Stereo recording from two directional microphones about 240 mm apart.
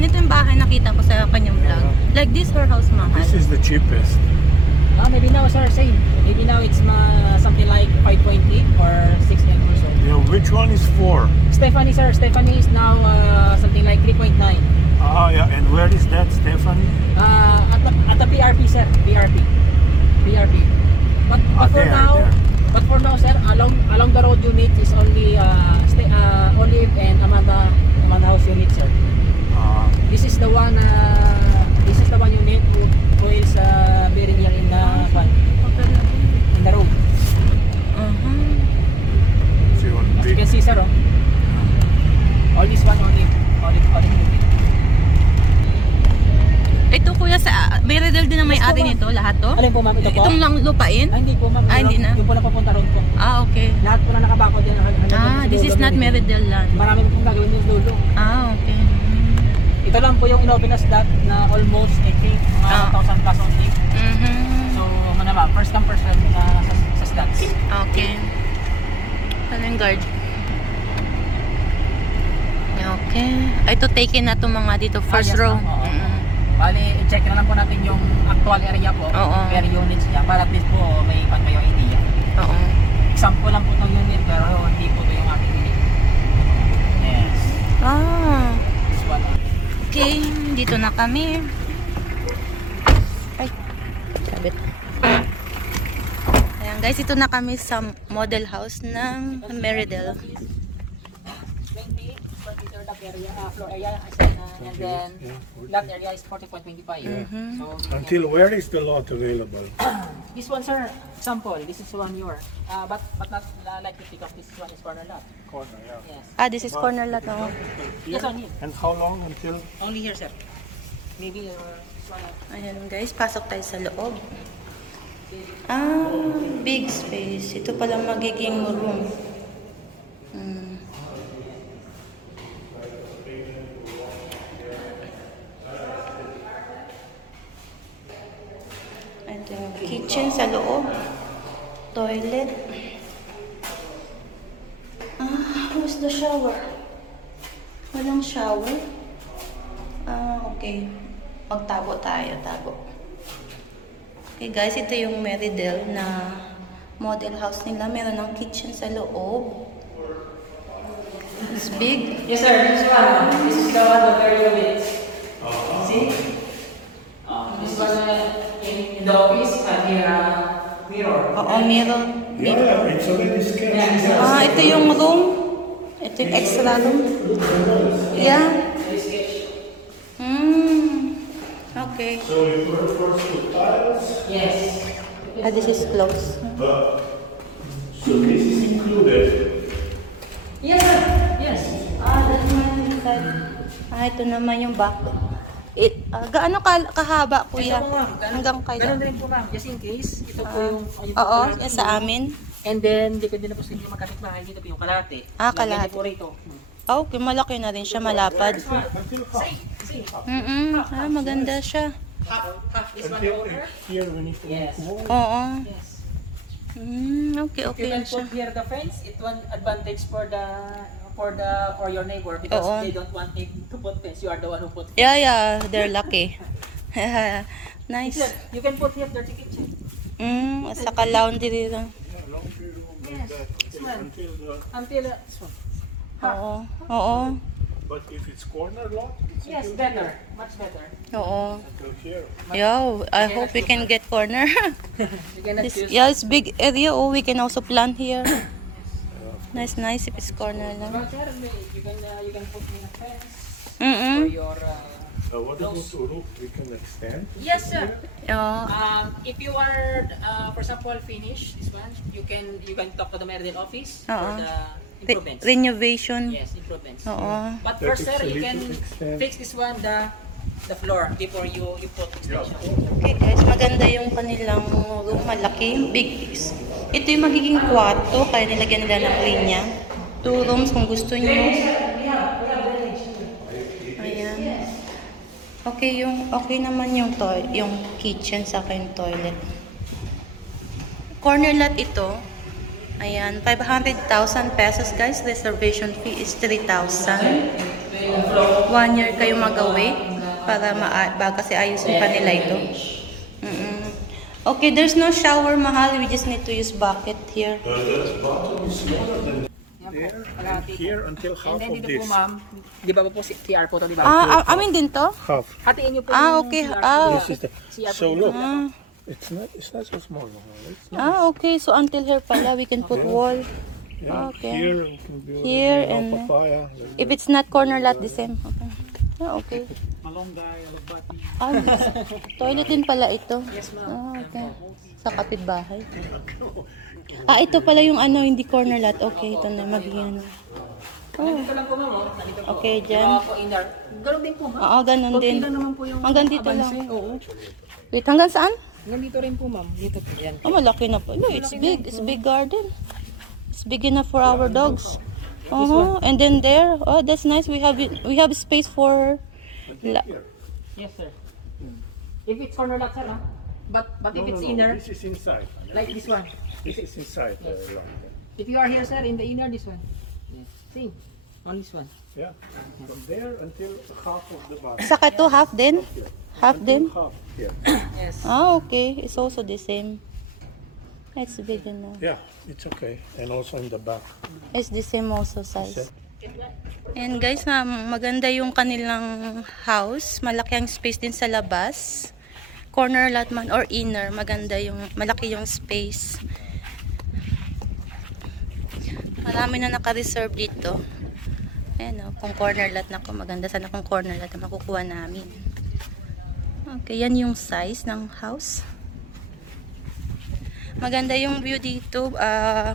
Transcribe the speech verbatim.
Ito yung bahay nakita ko sa kanyang vlog. Like this, her house mahal. This is the cheapest. Uh, maybe now, sir, same. Maybe now it's uh, something like five point eight or six M or so. Yeah, which one is four? Stephanie, sir. Stephanie is now uh, something like three point nine. Ah, yeah. And where is that, Stephanie? Uh, at the, at the P R P, sir. P R P. P R P. But, but ah, for there, now, there. but for now, sir, along along the road unit is only uh, stay, uh, Olive and Amanda Amanda House unit, sir. Uh, this is the one. Uh, this is the one unit who, who is uh, bearing here in the uh, in the road. Uh-huh. As you can see, sir. Oh, all this one Olive, Olive, Olive unit. Ito kuya, sa may redel din na may-ari nito, lahat to? Alin po ma'am, ito po? Itong lang lupain? Ah, hindi po ma'am. Ah, hindi na? Yung po na papunta roon po. Ah, okay. Lahat po na nakabako din. Ah, this is not Meridel land. Marami pong gagawin yung dulo. Ah, okay. Ito lang po yung inopen na slot na almost, I think, mga one thousand plus only. Mm-hmm. So, ano ba, first come first serve na sa, sa slots. Okay. Ano yung guard? Okay. Ito taken na itong mga dito, first ah, yes, row. Mm-hmm. Bali, i-check na lang po natin yung actual area po, per units niya, para at least po may pan kayo idea. Oo. Example lang po itong unit, pero hindi po ito yung ating unit. Yes. Ah. This one. Okay, dito na kami. Ay, sabit. Ayan guys, ito na kami sa model house ng Meridel. Area, uh, floor area, uh, and then lot area is forty point two five. Mm-hmm. So until where is the lot available? This one, sir, sample. This is one your, uh, but but not uh, like this because this one is corner lot. Corner, yeah. Yes. Ah, this is but corner lot. Oh. Yes, on here. And how long until? Only here, sir. Maybe. Uh, Ayan guys, pasok tayo sa loob. Ah, big space. Ito pala magiging room. Hmm. Kitchen sa loob, toilet. Ah, where's the shower? Walang shower. Ah, okay. Magtabo tayo, tabo. Okay guys, ito yung Meridel na model house nila. Meron ng kitchen sa loob. It's big. Yes sir, this one. This is the one of the units. Uh-huh. See? Uh, this one uh, in, in the office at the uh, mirror. Oo, mirror. Yeah, it's already sketched. Ah, ito yung room. Ito yung extra room. Yeah. Hmm. Okay. So you prefer to tiles? Yes. Ah, this is close. But, so this is included? Yes, sir. Yes. Ah, that's my inside. Ah, ito naman yung back. It, uh, gaano ka, kahaba, kuya? Ito po, ma'am. Hanggang kailan? Ganun din po, ma'am. Just in case, ito po yung... Uh, oo, yung sa amin. And then, depende na po sa inyo magkakit bahay. Dito po yung kalate. Ah, kalate. Lagyan po rito. Okay, malaki na rin siya, malapad. Mm-mm. Ah, maganda siya. Oo. Mm, okay, okay. You can put here the fence. It one advantage for the for the for your neighbor because Oo. they don't want him to put fence. You are the one who put fence. Yeah, yeah. They're lucky. Nice. You can put here dirty kitchen. Mm, saka laundry rin. Yes, this one. Until uh, this one. Oo. Oo. But if it's corner lot, it's yes, better. Here. Much better. Oo. Yo, I hope we can get corner. This, yeah, it's big area. Oh, we can also plant here. Nice, nice if it's corner lang. You can, uh, you can put in a fence mm-mm. for your... Uh, uh, what about roof? We can extend? Yes, sir. Yeah. Um, if you are, uh, for example, finish this one, you can you can talk to the Meridian office uh-uh. for the... Re renovation. Yes, improvements. Oo. But first, sir, you can fix this one, the the floor, before you, you put extension. Okay guys, maganda yung kanilang room, malaki, big. Ito yung magiging kwarto, kaya nilagyan nila ng linya. Two rooms kung gusto nyo. Ayan. Okay, yung, okay naman yung, toy, yung kitchen sa akin toilet. Corner lot ito. Ayan, five hundred thousand pesos guys. Reservation fee is three thousand. One year kayo mag-away para ma kasi ayusin pa nila ito. Mm-mm. Okay, there's no shower, mahal. We just need to use bucket here. Uh, the bottom is smaller than there and here until half of this. Di ba po si C R po to, di ba? Ah, amin din to? Half. Hatiin niyo po ah, okay. yung C R. Ah, okay. So look. Ah. It's not, it's not so small. It's nice. Ah, okay. So until here pala, we can put yeah. wall. Yeah, okay. Here, we can build here and papaya. If it's not corner lot, the same. Okay. Ah, okay. Ah, toilet din pala ito. Yes, ma'am. Ah, okay. Sa kapitbahay. Ah, ito pala yung ano, hindi corner lot. Okay, ito na magiging. Oh. Okay, dyan. Ganun din po, ma'am. Oo, ganun din. Hanggang dito lang. Wait, hanggang saan? Hanggang dito rin po, ma'am. Dito po yan. Oh, malaki na po. No, it's big. It's big garden. It's big enough for our dogs. Uh-huh. And then there, oh, that's nice. We have we have space for. Yes, sir. If it's corner lot, sir, huh? But but if it's inner, this is inside. Like this one. This is inside. If you are here, sir, in the inner, this one. See, on this one. Yeah. From there until half of the bottom. Saka to half then? Half then? Half. Yeah. Yes. Ah, okay. It's also the same. It's big enough. Yeah, it's okay. And also in the back. It's the same also size. And guys, maganda yung kanilang house. Malaki ang space din sa labas. Corner lot man or inner, maganda yung, malaki yung space. Marami na naka-reserve dito. Ayan o, kung corner lot na ko, maganda sana kung corner lot na makukuha namin. Okay, yan yung size ng house. Maganda yung view dito. Uh,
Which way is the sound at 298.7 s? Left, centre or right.
Centre.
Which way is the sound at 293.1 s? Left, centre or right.
Centre.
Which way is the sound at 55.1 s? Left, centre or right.
Centre.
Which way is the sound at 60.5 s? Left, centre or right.
Left.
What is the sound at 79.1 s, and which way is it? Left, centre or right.
A woman's voice, centre.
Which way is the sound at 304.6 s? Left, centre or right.
Centre.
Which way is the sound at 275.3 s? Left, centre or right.
Centre.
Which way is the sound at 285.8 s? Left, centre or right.
Centre.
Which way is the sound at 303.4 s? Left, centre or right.
Centre.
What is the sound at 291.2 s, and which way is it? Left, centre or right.
A woman's voice, centre.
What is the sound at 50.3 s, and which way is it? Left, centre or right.
Speech, centre.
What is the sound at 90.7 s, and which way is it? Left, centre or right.
A woman's voice, centre.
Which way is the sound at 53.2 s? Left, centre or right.
Centre.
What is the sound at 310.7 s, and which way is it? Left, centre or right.
Speech, left.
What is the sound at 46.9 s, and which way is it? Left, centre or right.
Speech, centre.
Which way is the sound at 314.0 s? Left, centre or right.
Centre.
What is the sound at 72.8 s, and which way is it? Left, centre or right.
A woman's voice, centre.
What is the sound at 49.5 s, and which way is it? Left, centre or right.
Speech, left.